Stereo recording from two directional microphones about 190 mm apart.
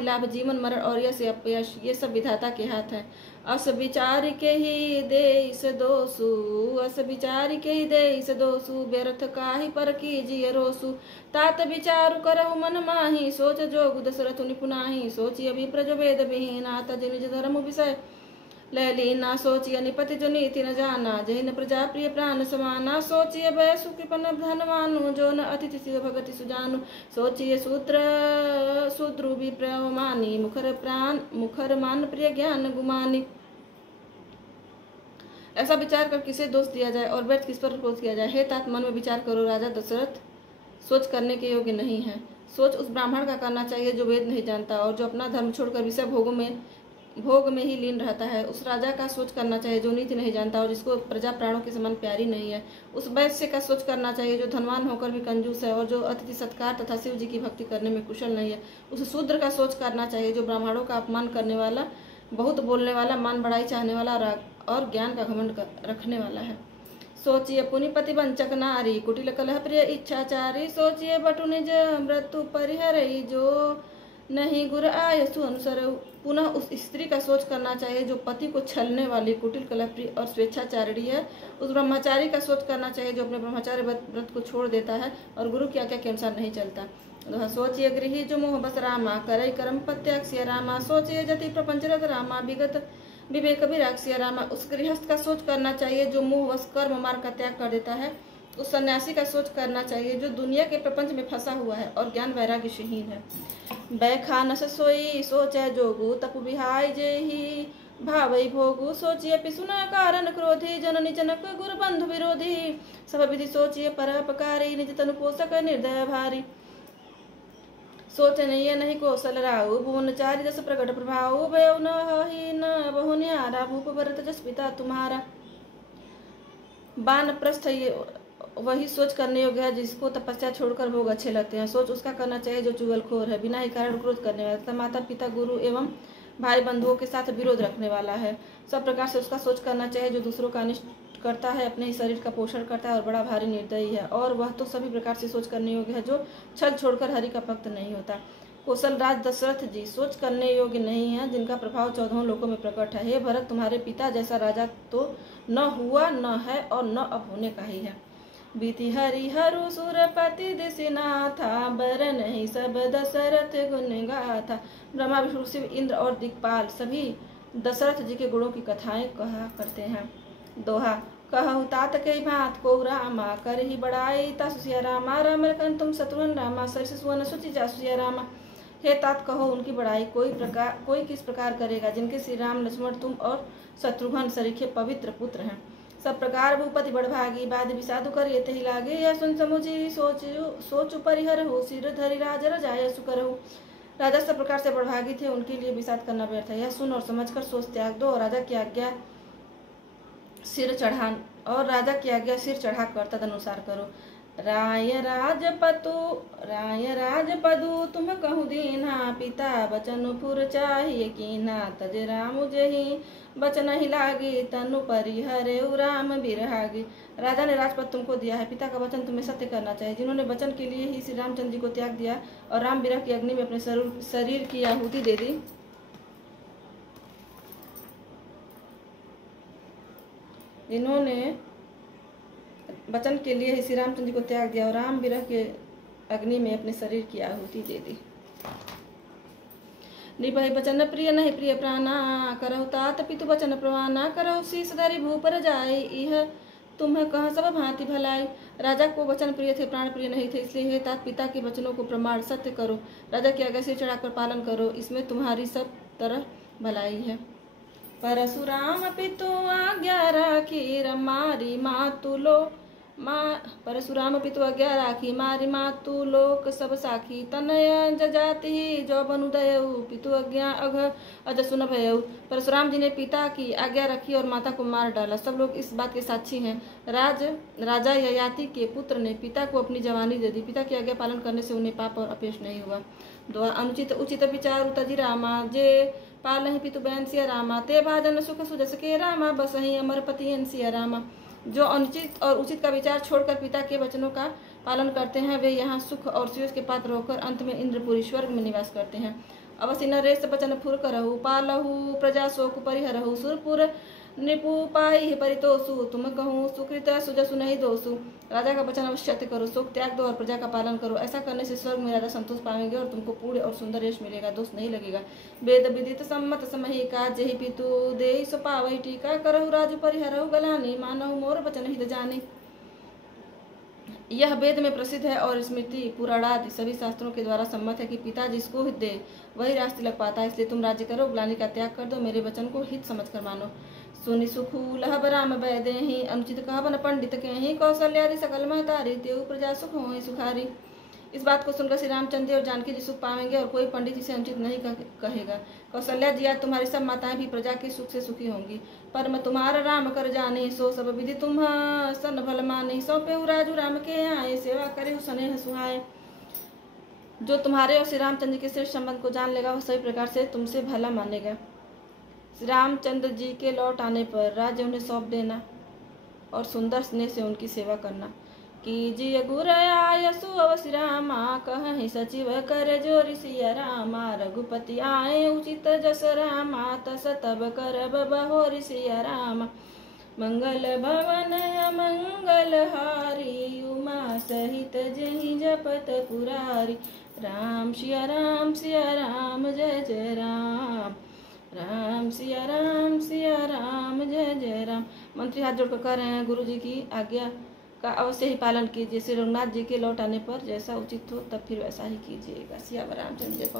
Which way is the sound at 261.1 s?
10° right (ahead or behind).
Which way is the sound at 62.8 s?
5° right (ahead or behind).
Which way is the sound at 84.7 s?
5° right (ahead or behind).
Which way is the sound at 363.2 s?
5° right (ahead or behind).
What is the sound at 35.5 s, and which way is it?
A woman's voice, 10° right (ahead or behind).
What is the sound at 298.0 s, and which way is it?
A woman's voice, 10° right (ahead or behind).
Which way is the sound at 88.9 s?
5° right (ahead or behind).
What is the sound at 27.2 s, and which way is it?
A woman's voice, 10° right (ahead or behind).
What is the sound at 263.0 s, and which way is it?
A woman's voice, 10° right (ahead or behind).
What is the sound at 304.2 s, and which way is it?
A woman's voice, 10° right (ahead or behind).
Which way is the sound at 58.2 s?
5° right (ahead or behind).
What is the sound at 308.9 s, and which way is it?
A woman's voice, 10° right (ahead or behind).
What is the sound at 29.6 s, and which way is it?
A woman's voice, 10° right (ahead or behind).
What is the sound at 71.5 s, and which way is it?
A woman's voice, 10° right (ahead or behind).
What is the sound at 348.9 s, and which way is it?
Speech, 10° right (ahead or behind).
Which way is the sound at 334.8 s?
5° right (ahead or behind).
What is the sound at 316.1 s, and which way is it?
A woman's voice, 10° right (ahead or behind).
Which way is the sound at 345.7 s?
10° right (ahead or behind).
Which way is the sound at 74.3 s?
10° right (ahead or behind).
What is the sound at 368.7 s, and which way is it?
Female singing, 5° right (ahead or behind).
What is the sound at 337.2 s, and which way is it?
Speech, 5° right (ahead or behind).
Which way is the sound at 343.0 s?
5° right (ahead or behind).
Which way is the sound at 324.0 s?
5° right (ahead or behind).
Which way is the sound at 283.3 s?
10° right (ahead or behind).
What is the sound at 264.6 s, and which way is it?
A woman's voice, 10° right (ahead or behind).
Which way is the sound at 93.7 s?
5° right (ahead or behind).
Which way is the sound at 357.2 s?
10° right (ahead or behind).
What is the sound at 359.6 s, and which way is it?
A woman's voice, 5° right (ahead or behind).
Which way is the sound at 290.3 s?
10° right (ahead or behind).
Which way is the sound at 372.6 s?
10° right (ahead or behind).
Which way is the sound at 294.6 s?
10° right (ahead or behind).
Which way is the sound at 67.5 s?
10° right (ahead or behind).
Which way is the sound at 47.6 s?
5° right (ahead or behind).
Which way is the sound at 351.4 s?
5° right (ahead or behind).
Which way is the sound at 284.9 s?
10° right (ahead or behind).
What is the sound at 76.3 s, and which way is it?
A woman's voice, 10° right (ahead or behind).